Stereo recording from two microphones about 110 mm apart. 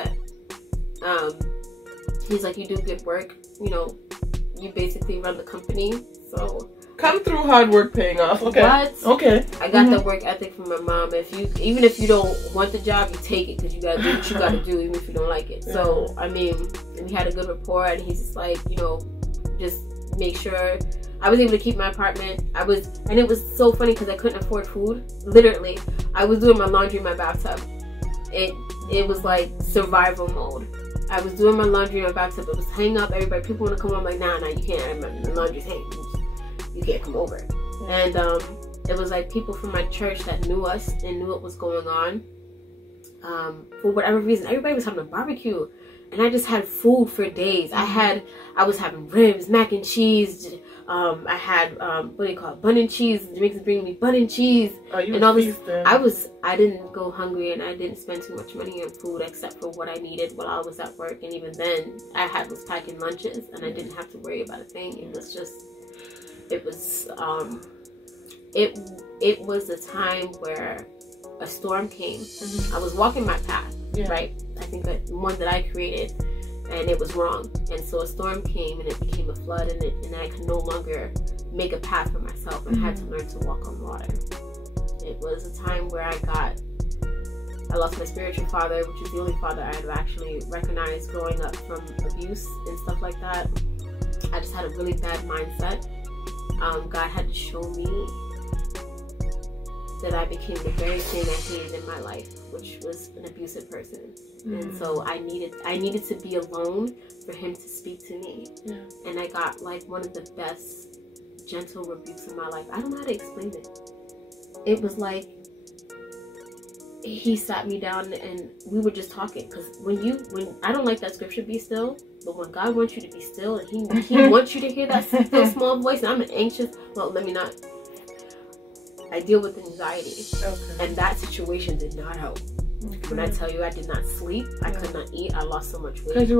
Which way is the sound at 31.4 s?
30° left (ahead or behind).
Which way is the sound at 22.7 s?
30° left (ahead or behind).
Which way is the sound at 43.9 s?
25° left (ahead or behind).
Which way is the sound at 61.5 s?
30° left (ahead or behind).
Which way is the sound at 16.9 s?
30° left (ahead or behind).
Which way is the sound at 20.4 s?
30° left (ahead or behind).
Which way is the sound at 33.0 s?
Centre (ahead or behind).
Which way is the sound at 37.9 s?
30° left (ahead or behind).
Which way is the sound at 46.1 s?
25° left (ahead or behind).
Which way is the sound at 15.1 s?
30° left (ahead or behind).